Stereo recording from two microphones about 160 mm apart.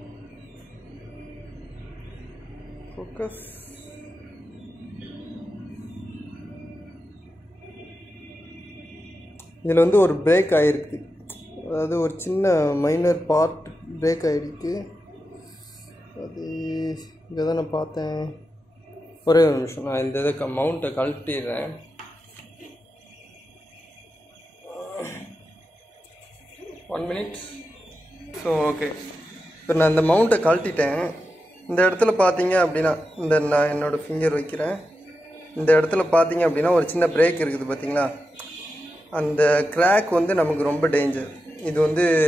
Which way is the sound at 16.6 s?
25° left (ahead or behind).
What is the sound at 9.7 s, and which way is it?
Speech, 15° left (ahead or behind).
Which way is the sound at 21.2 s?
10° left (ahead or behind).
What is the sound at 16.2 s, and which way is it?
Mantra, 25° left (ahead or behind).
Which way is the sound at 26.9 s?
5° left (ahead or behind).